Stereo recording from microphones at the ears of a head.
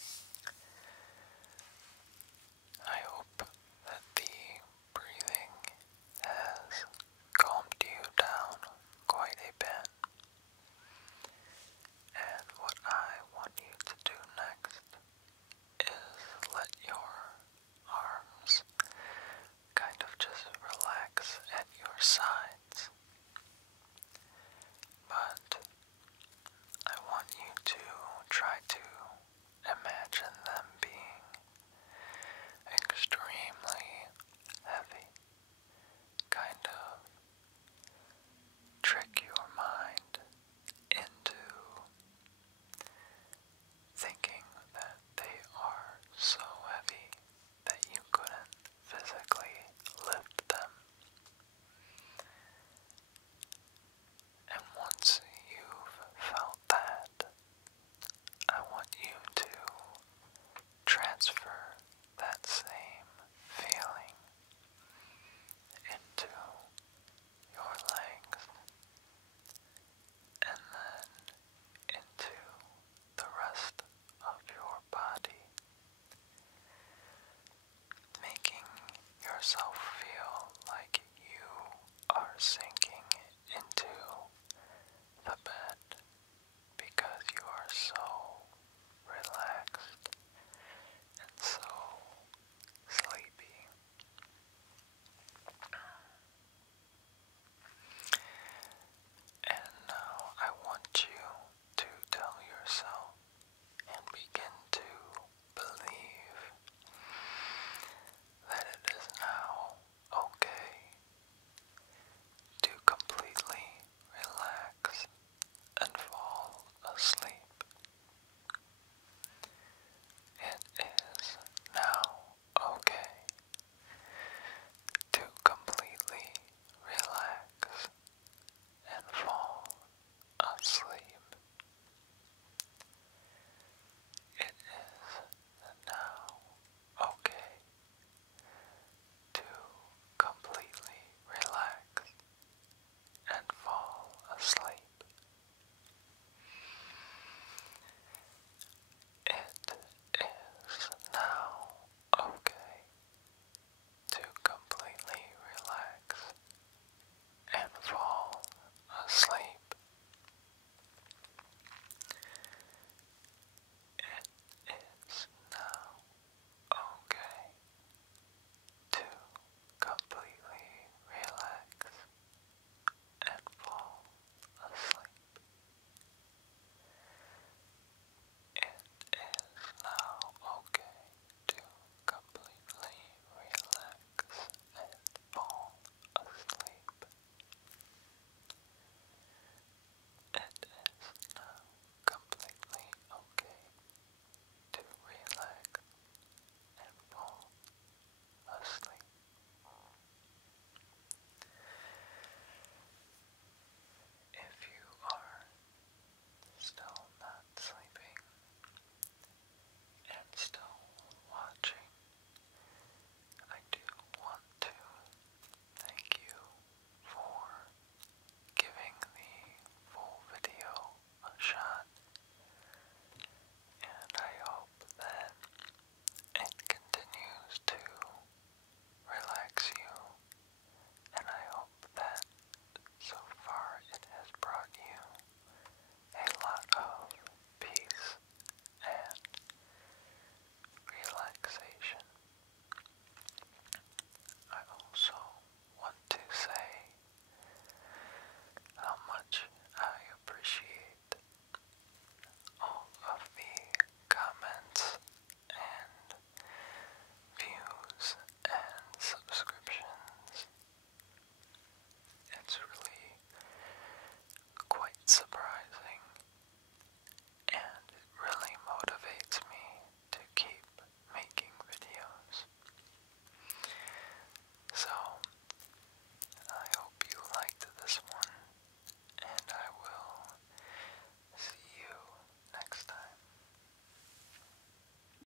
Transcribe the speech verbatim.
I hope that the breathing has calmed you down quite a bit. And what I want you to do next is let your arms kind of just relax at your sides. But I want you to try to imagine them being extremely heavy. Kind of trick your mind into thinking that they are so heavy that you couldn't physically lift them. And once you've felt that, I want you to transfer that same feeling into your legs, and then into the rest of your body, making yourself feel like you are sinking into the bed because you are so relaxed and so sleepy. And now I want you to tell yourself and begin to believe that it is now okay to completely relax and fall asleep. It is now okay to completely relax and fall asleep. It is now okay to completely relax and fall asleep. It is now okay to completely relax and fall asleep. It is now okay to completely relax and fall asleep. It is now okay to completely relax and fall asleep. It is now completely okay to relax and fall asleep. If you are still not sleeping and still watching, I do want to thank you for giving the full video a shot, and I hope that it continues to relax you, and I hope that so far it has brought you a lot of peace and relaxation. I also want to say how much I appreciate all of the comments and views and subscriptions. It's really quite surprising, and it really motivates me to keep making videos. So, I hope you liked this one, and I will see you next time.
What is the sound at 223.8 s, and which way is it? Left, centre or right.
Whispering, left.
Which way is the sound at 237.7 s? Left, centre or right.
Left.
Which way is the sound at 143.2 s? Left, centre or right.
Right.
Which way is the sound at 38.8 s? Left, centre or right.
Right.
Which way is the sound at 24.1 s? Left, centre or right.
Left.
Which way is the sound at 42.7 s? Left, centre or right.
Right.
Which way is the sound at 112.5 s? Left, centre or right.
Right.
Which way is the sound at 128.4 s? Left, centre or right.
Left.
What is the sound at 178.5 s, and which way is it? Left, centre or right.
Whispering, left.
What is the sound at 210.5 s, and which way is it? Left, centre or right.
Whispering, right.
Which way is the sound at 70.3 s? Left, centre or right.
Right.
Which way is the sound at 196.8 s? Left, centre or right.
Right.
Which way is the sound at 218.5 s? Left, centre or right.
Right.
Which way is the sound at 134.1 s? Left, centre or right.
Right.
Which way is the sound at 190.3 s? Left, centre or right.
Right.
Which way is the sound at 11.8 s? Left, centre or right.
Right.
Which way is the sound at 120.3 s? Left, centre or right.
Left.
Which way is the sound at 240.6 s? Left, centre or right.
Right.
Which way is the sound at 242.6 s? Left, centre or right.
Right.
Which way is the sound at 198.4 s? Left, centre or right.
Right.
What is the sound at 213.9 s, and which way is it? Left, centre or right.
Whispering, right.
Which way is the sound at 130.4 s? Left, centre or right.
Left.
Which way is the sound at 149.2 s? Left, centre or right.
Left.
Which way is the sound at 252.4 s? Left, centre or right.
Left.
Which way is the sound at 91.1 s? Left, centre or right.
Right.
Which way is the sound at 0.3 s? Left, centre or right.
Left.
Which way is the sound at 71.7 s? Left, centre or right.
Right.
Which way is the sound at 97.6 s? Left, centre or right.
Left.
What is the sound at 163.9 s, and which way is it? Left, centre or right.
Whispering, right.